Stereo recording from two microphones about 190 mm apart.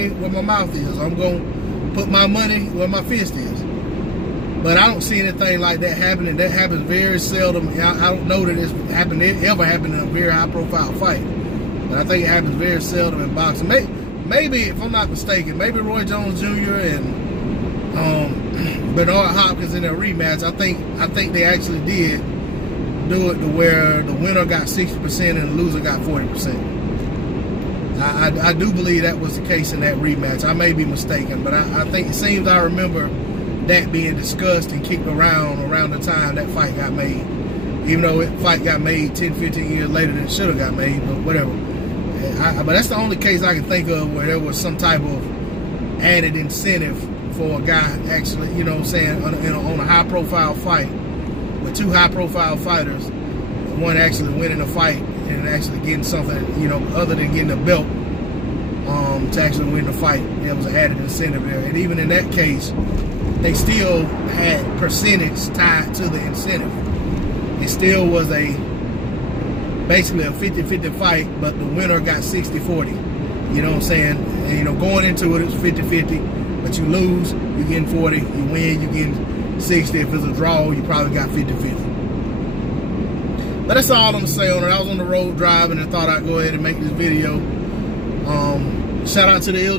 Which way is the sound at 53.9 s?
25° right (ahead or behind).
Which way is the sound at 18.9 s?
25° right (ahead or behind).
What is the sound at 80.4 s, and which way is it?
Speech, 25° right (ahead or behind).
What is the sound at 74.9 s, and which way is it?
Speech, 25° right (ahead or behind).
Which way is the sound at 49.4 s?
25° right (ahead or behind).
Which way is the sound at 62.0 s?
25° right (ahead or behind).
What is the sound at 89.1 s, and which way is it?
Speech, 25° right (ahead or behind).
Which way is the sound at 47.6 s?
25° right (ahead or behind).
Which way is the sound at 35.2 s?
30° right (ahead or behind).